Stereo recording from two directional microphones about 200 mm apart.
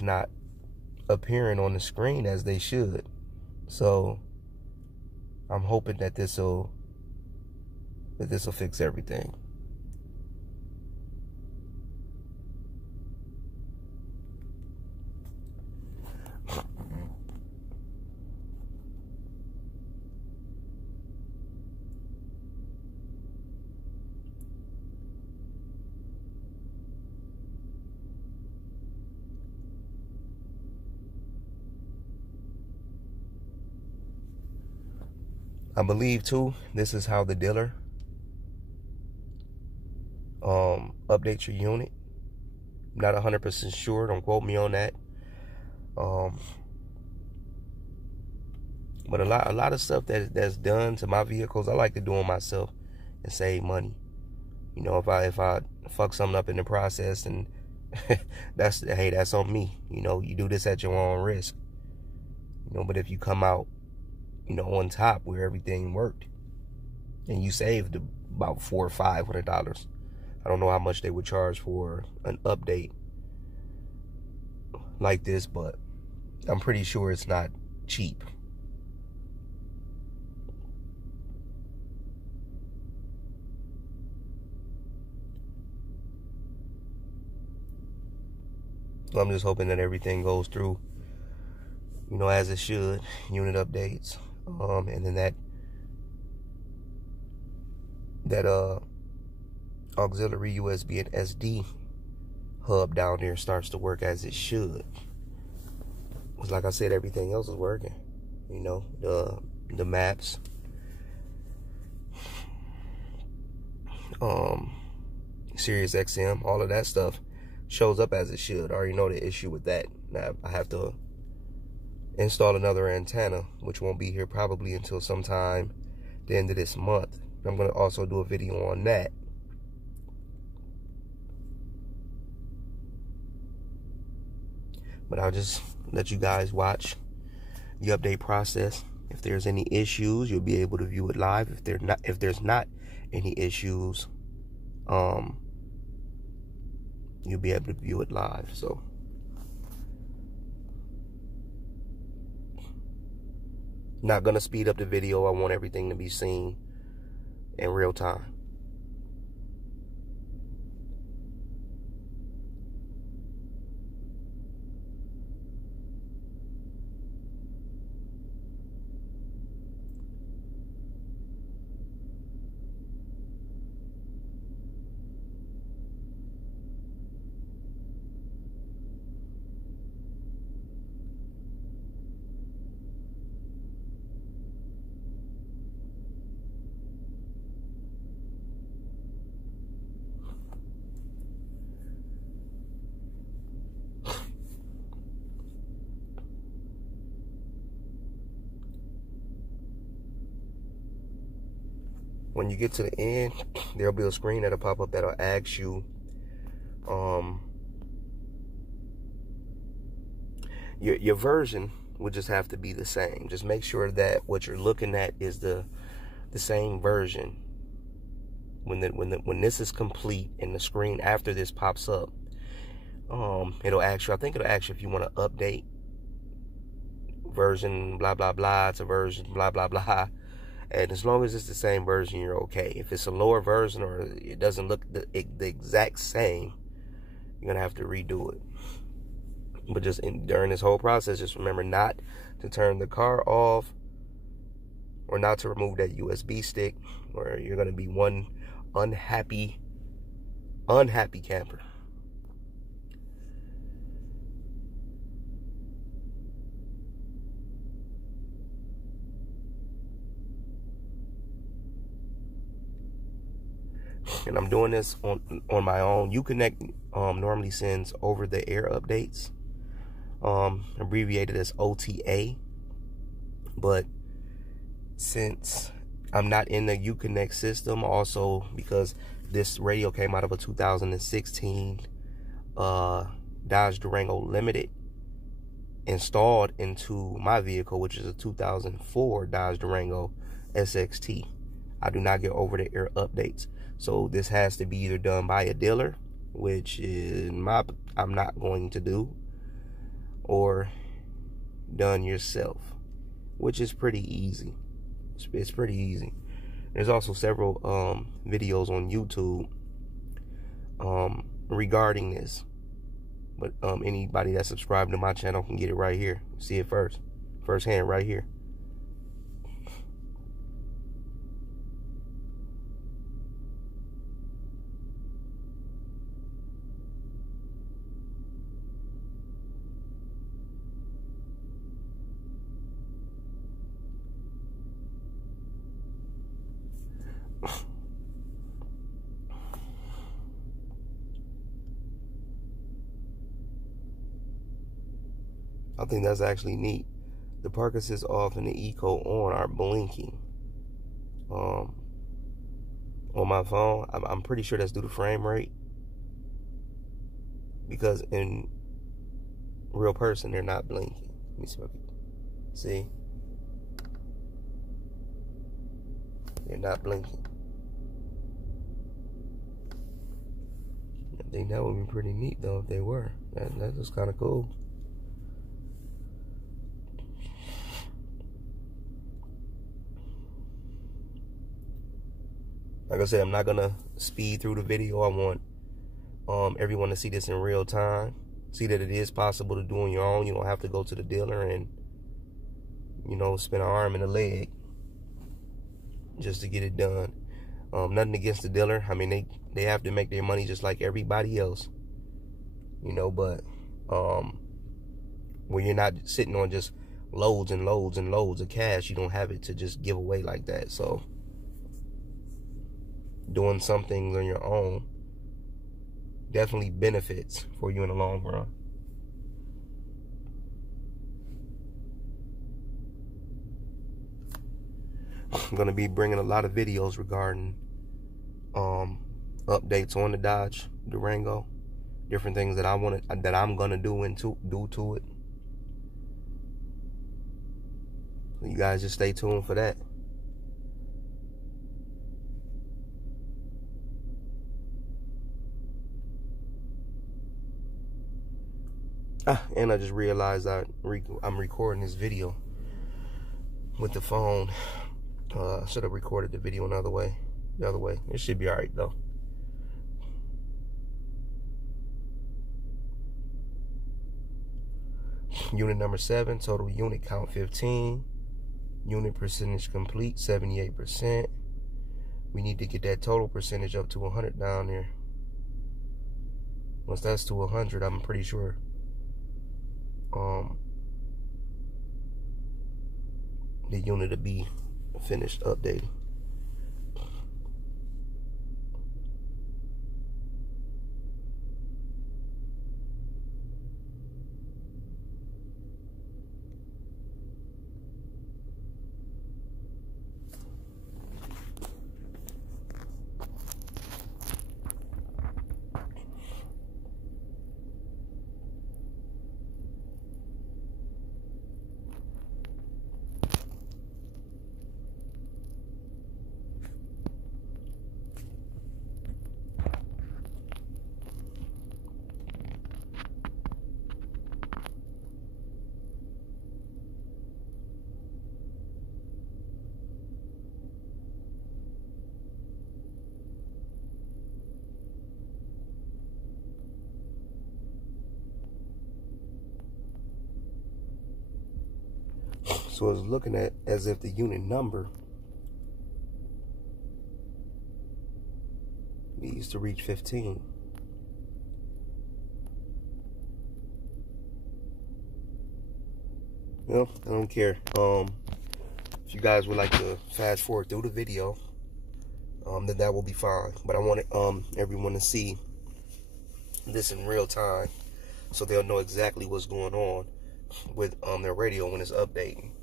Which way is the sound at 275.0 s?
Centre (ahead or behind).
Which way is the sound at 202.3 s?
20° left (ahead or behind).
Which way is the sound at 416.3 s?
Centre (ahead or behind).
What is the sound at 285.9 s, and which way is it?
Speech, 5° left (ahead or behind).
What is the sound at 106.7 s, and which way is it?
Speech, 5° right (ahead or behind).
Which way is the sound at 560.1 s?
35° left (ahead or behind).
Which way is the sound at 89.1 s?
Centre (ahead or behind).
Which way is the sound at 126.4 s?
10° right (ahead or behind).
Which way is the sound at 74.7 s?
Centre (ahead or behind).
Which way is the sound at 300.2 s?
Centre (ahead or behind).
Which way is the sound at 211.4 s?
20° left (ahead or behind).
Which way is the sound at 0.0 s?
Centre (ahead or behind).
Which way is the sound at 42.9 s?
5° right (ahead or behind).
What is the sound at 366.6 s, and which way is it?
Speech, centre (ahead or behind).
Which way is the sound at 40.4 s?
5° right (ahead or behind).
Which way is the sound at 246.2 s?
20° left (ahead or behind).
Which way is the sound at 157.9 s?
20° left (ahead or behind).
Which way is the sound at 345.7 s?
Centre (ahead or behind).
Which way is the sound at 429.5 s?
Centre (ahead or behind).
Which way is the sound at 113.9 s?
Centre (ahead or behind).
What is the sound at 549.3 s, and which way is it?
Speech, 40° left (ahead or behind).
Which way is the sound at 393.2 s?
5° right (ahead or behind).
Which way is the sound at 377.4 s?
Centre (ahead or behind).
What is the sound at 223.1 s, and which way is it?
Speech, 20° left (ahead or behind).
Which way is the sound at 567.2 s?
40° left (ahead or behind).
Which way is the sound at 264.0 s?
20° left (ahead or behind).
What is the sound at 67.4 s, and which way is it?
Speech, centre (ahead or behind).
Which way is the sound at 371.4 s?
10° right (ahead or behind).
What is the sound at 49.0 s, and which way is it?
Speech, 5° right (ahead or behind).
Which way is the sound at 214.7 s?
25° left (ahead or behind).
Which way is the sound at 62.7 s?
Centre (ahead or behind).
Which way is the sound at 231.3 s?
Centre (ahead or behind).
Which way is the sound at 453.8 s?
Centre (ahead or behind).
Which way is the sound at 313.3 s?
5° left (ahead or behind).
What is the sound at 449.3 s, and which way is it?
Speech, 5° left (ahead or behind).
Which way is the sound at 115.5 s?
5° right (ahead or behind).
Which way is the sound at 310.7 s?
5° left (ahead or behind).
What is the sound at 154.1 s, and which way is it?
Speech, 20° left (ahead or behind).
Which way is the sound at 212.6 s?
25° left (ahead or behind).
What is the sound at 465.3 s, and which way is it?
Speech, centre (ahead or behind).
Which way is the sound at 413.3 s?
5° right (ahead or behind).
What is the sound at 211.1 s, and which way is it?
Speech, centre (ahead or behind).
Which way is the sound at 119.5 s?
Centre (ahead or behind).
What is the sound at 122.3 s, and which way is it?
Speech, 5° right (ahead or behind).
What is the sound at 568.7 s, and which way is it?
Speech, 35° left (ahead or behind).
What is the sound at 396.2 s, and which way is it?
Speech, 5° right (ahead or behind).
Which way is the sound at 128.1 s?
5° right (ahead or behind).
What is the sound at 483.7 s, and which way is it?
Speech, 5° right (ahead or behind).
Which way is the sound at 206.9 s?
20° left (ahead or behind).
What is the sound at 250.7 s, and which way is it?
Speech, 20° left (ahead or behind).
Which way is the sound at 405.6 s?
5° right (ahead or behind).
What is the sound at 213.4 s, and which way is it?
Speech, 20° left (ahead or behind).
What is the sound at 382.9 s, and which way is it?
Speech, 5° right (ahead or behind).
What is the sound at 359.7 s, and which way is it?
Speech, centre (ahead or behind).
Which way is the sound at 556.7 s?
40° left (ahead or behind).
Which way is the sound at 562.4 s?
30° left (ahead or behind).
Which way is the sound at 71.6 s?
Centre (ahead or behind).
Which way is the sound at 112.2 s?
Centre (ahead or behind).